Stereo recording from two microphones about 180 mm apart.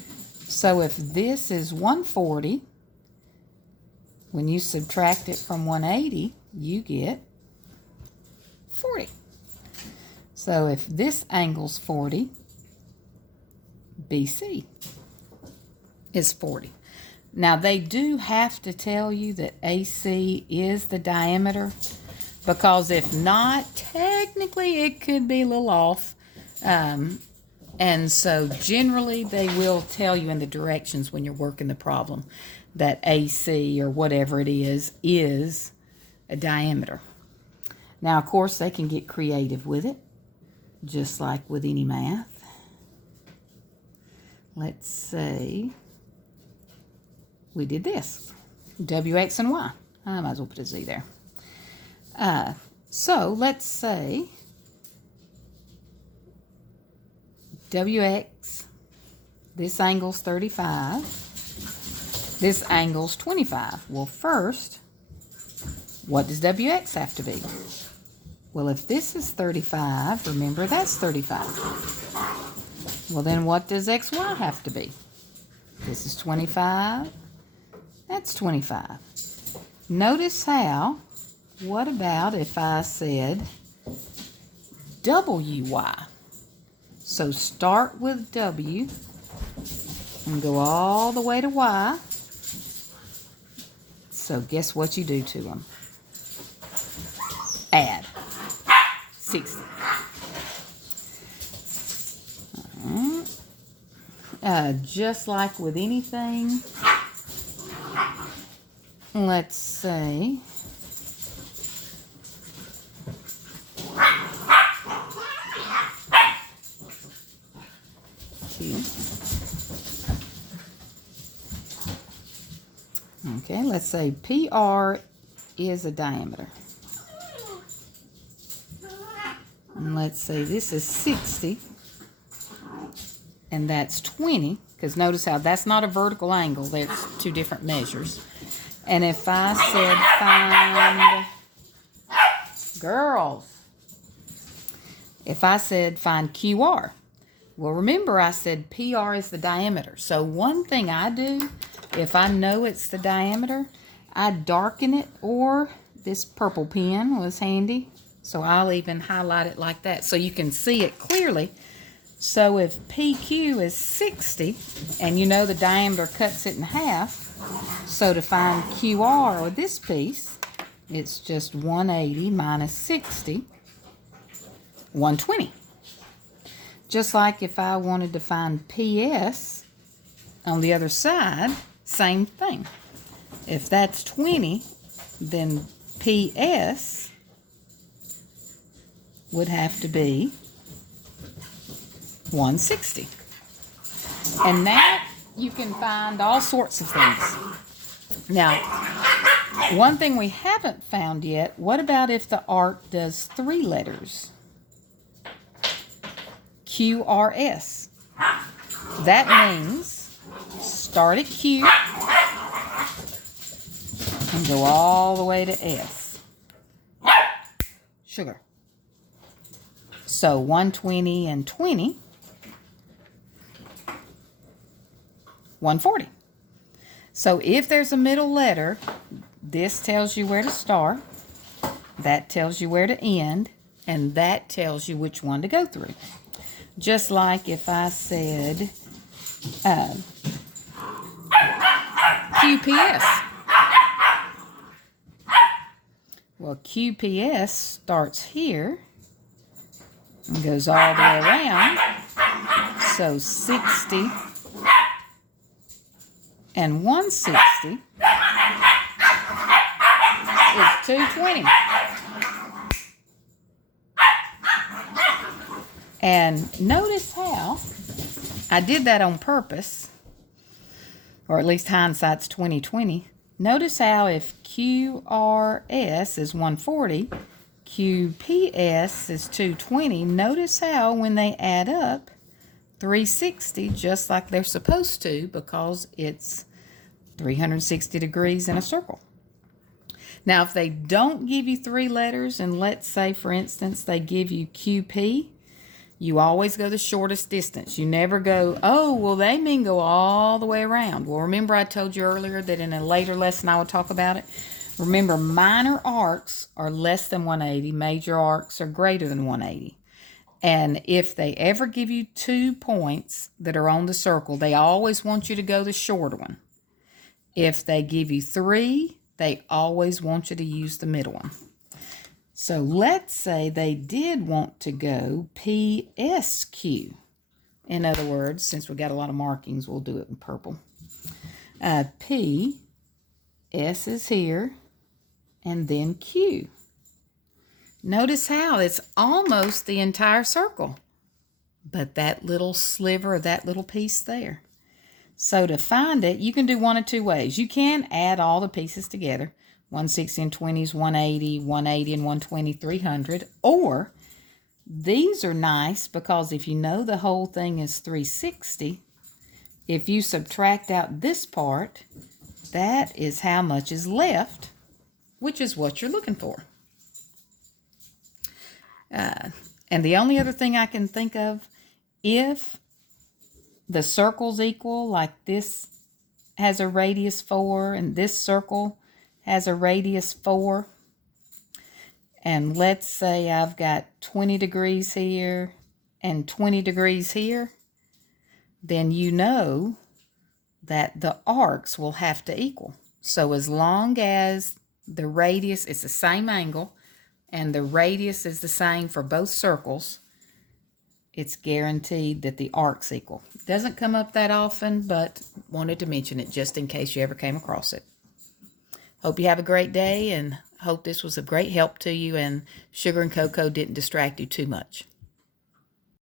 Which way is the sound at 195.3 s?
20° left (ahead or behind).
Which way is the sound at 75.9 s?
20° left (ahead or behind).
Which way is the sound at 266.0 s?
40° left (ahead or behind).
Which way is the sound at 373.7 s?
25° left (ahead or behind).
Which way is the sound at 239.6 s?
35° left (ahead or behind).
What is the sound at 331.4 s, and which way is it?
Speech, 35° left (ahead or behind).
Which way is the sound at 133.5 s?
30° left (ahead or behind).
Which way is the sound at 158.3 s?
30° left (ahead or behind).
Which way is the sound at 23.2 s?
35° left (ahead or behind).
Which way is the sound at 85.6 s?
35° left (ahead or behind).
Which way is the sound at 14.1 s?
25° left (ahead or behind).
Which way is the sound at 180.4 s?
30° left (ahead or behind).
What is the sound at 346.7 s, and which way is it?
Speech, 35° left (ahead or behind).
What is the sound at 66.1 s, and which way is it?
Speech, 20° left (ahead or behind).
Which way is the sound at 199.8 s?
40° left (ahead or behind).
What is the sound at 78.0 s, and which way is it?
A woman's voice, 15° left (ahead or behind).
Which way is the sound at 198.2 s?
40° left (ahead or behind).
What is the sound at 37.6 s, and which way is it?
Speech, 20° left (ahead or behind).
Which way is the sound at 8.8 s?
30° left (ahead or behind).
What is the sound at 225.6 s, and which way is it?
Speech, 35° left (ahead or behind).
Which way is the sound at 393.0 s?
45° left (ahead or behind).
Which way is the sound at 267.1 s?
25° left (ahead or behind).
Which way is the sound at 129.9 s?
15° left (ahead or behind).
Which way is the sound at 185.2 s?
40° left (ahead or behind).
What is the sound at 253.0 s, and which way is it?
Speech, 35° left (ahead or behind).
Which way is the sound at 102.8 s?
15° left (ahead or behind).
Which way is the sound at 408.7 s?
35° left (ahead or behind).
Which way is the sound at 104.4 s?
15° left (ahead or behind).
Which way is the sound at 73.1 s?
15° left (ahead or behind).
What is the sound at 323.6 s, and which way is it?
Speech, 35° left (ahead or behind).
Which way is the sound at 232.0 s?
35° left (ahead or behind).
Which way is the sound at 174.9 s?
30° left (ahead or behind).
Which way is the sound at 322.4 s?
35° left (ahead or behind).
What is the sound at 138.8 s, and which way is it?
A woman's voice, 25° left (ahead or behind).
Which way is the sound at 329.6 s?
20° left (ahead or behind).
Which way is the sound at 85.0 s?
20° left (ahead or behind).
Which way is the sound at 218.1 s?
50° left (ahead or behind).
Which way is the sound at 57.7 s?
20° left (ahead or behind).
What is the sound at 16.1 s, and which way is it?
Speech, 60° left (ahead or behind).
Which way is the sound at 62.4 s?
30° left (ahead or behind).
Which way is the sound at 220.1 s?
25° left (ahead or behind).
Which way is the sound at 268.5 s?
50° left (ahead or behind).